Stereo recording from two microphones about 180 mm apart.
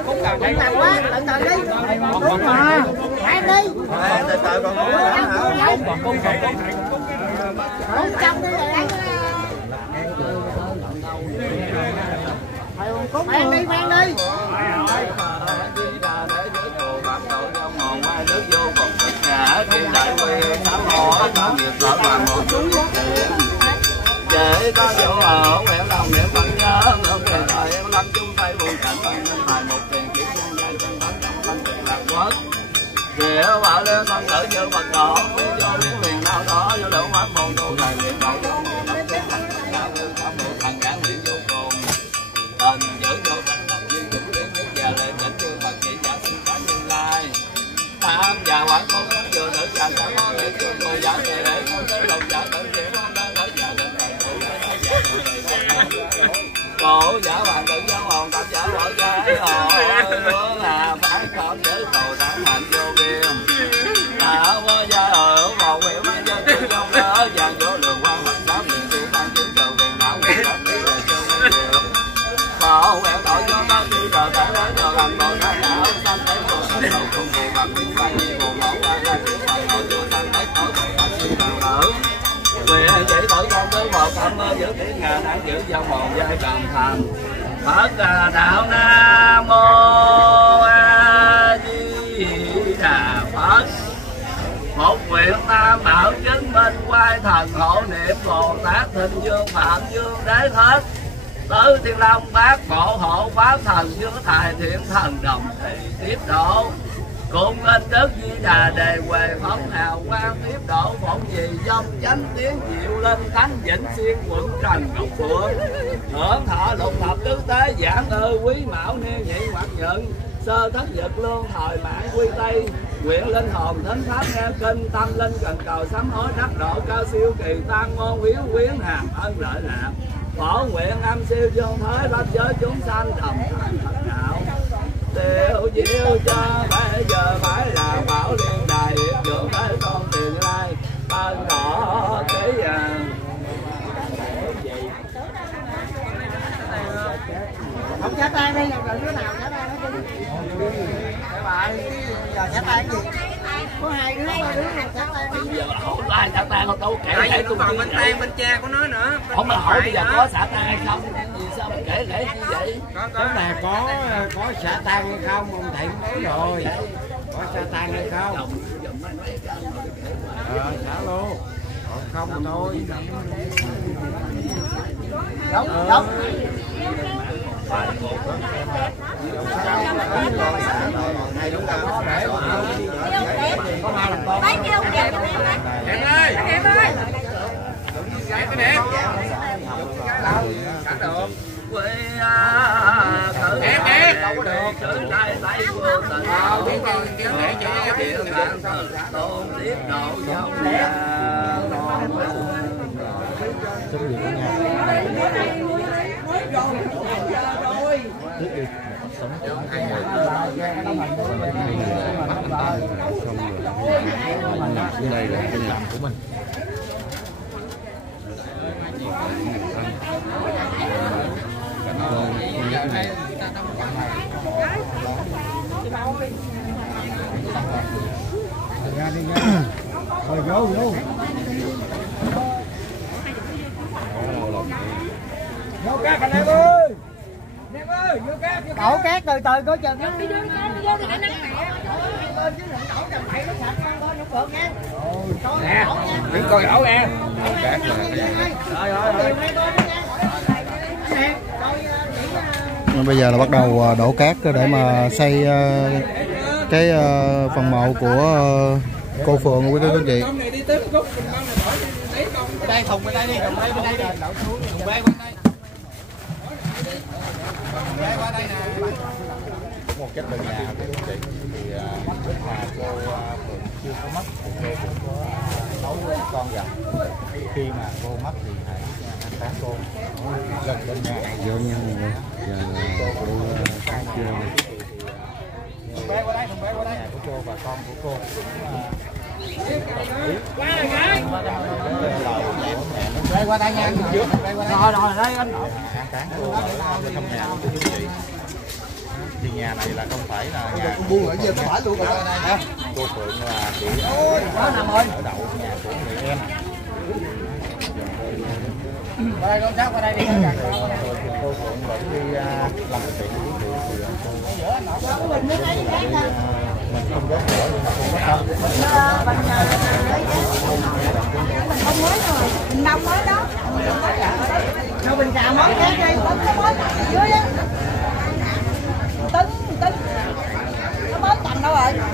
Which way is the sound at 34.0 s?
20° right (ahead or behind).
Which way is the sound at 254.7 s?
25° left (ahead or behind).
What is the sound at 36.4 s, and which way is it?
Music, 25° right (ahead or behind).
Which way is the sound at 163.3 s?
25° left (ahead or behind).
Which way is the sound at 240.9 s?
45° left (ahead or behind).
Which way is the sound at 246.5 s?
55° left (ahead or behind).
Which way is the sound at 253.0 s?
5° right (ahead or behind).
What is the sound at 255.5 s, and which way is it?
Speech, centre (ahead or behind).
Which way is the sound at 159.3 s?
15° right (ahead or behind).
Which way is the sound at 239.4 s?
15° left (ahead or behind).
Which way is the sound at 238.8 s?
5° left (ahead or behind).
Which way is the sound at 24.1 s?
20° right (ahead or behind).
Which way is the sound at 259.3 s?
10° left (ahead or behind).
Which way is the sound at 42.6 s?
25° right (ahead or behind).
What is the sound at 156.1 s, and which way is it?
Speech, 20° right (ahead or behind).